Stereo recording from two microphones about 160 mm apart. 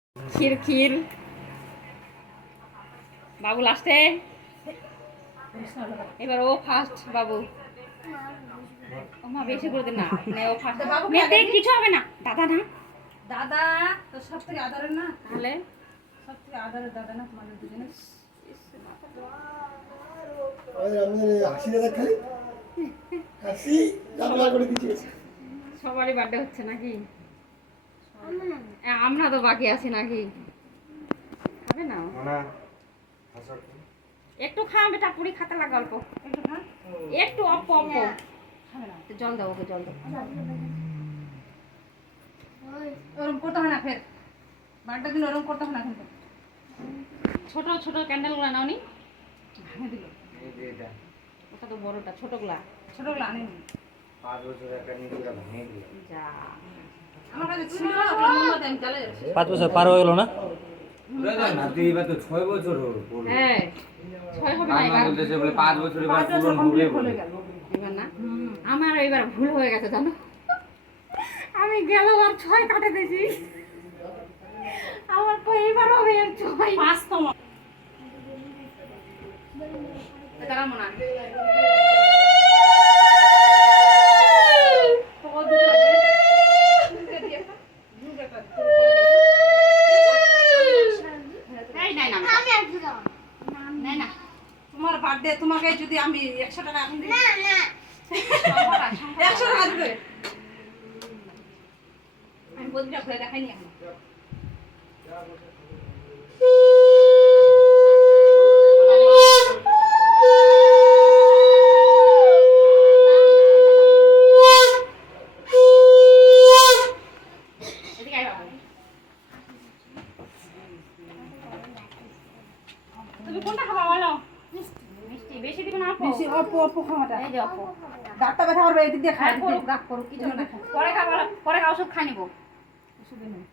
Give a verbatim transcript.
खीर खीर बाबू लास्टे এবার ও ফার্স্ট বাবু ওমা বেশি করে দে না নে ও ফার্স্ট মেতে কিছু হবে না দাদা না দাদা তো সবথেকে আদরের না তাহলে সবথেকে আদরের দাদা না তোমাদের দুজনে ওই আমাদের হাসি দাদা খালি হাসি দাদা করে দিয়েছে সবারই বার্থডে হচ্ছে নাকি আমরা তো বাকি আছি নাকি হবে না না একটু খা বেটা পুরি খাতে লাগা অল্প একটু খা একটু অল্প অল্প খাবে না তো জল দাও ওকে জল দাও ওই ওরম করতে হয় না ফের বারটা দিন ওরম করতে হয় না কিন্তু ছোট ছোট ক্যান্ডেলগুলো নাওনি ভাঙে দিল এই যে এটা ওটা তো বড়টা ছোটগুলা ছোটগুলা আনি পাঁচ বছরের একটা নিচুরা ভাঙে দিল যা আমার কাছে ছিল ওগুলো মোমবাতি আমি জ্বালাই যাচ্ছে পাঁচ বছর পার হয়ে গেল না দাদা না দিবা তো ছয় বছর হলো হ্যাঁ ছয় হবে না এবার বলতেছে বলে পাঁচ বছর এবার পূরণ হবে বলে এবার না আমার এবার ভুল হয়ে গেছে জানো আমি গেলবার ছয় কাটে দিয়েছি আমার তো এবার হবে ছয় পাঁচ তো এটা কেমন না তোমার বার্থডে তোমাকে যদি আমি একশো টাকা এখন দিই না না একশো টাকা দিবে আমি বদিটা ঘুরে দেখাইনি এখন তুমি কোনটা খাবা বলো মিষ্টি বেশি দিবেন আপু বেশি অল্প অল্প খাওয়াটা এই যে আপু দাঁতটা ব্যথা করবে এদিক দিয়ে খাই করুক দাঁত করুক কিছু না পরে খাবো পরে খাও ওষুধ খাই নিব ওষুধ নেই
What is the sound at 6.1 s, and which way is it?
A woman's voice, 70° left (ahead or behind).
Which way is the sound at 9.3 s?
80° left.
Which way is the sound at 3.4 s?
65° left (ahead or behind).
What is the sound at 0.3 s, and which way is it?
Speech, 90° left.